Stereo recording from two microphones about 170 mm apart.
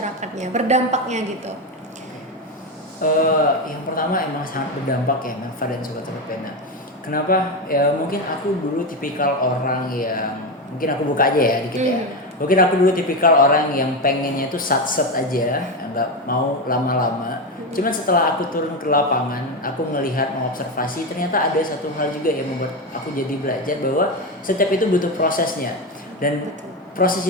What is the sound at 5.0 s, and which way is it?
Speech, 55° left (ahead or behind).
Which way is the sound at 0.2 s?
40° right (ahead or behind).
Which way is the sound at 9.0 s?
55° left (ahead or behind).